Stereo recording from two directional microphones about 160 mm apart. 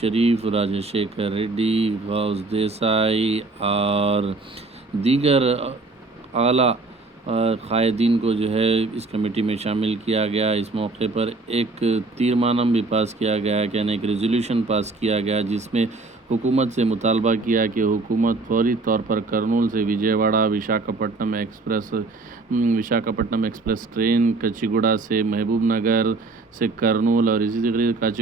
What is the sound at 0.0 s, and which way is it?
Speech, 40° right (ahead or behind).